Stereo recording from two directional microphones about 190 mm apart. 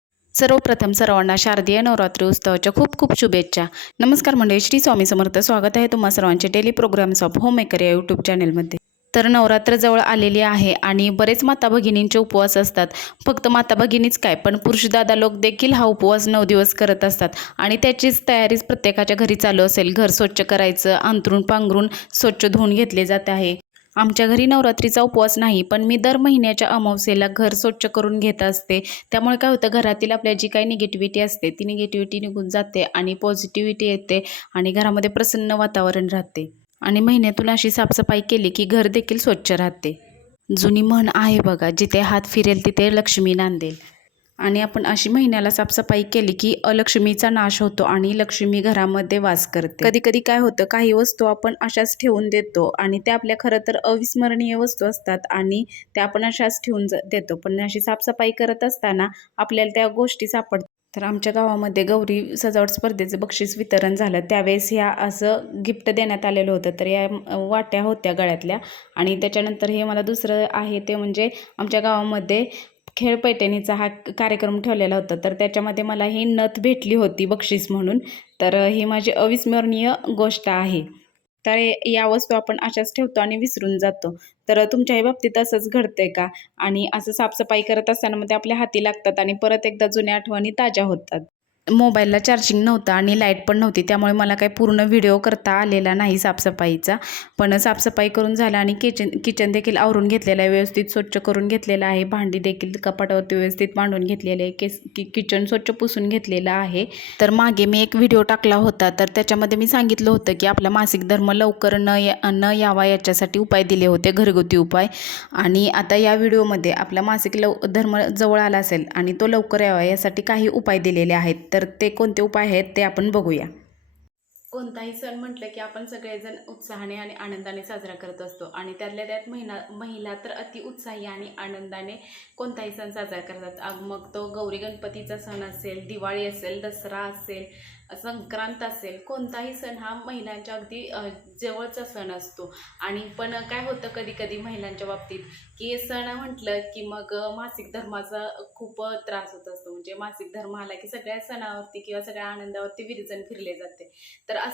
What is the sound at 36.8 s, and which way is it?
Speech, 50° left (ahead or behind).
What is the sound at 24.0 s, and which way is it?
A woman's voice, 50° left (ahead or behind).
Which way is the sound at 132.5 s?
5° right (ahead or behind).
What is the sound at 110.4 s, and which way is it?
Speech, 55° left (ahead or behind).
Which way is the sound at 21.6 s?
35° left (ahead or behind).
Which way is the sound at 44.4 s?
40° left (ahead or behind).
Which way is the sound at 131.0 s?
5° right (ahead or behind).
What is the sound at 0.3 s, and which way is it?
Speech, 55° left (ahead or behind).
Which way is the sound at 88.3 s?
30° left (ahead or behind).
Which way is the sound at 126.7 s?
5° right (ahead or behind).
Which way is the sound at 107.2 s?
50° left (ahead or behind).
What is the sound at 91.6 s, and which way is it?
A woman's voice, 45° left (ahead or behind).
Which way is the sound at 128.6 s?
5° right (ahead or behind).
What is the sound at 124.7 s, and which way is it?
A woman's voice, centre (ahead or behind).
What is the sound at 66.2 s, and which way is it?
Speech, 30° left (ahead or behind).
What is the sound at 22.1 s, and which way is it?
Speech, 50° left (ahead or behind).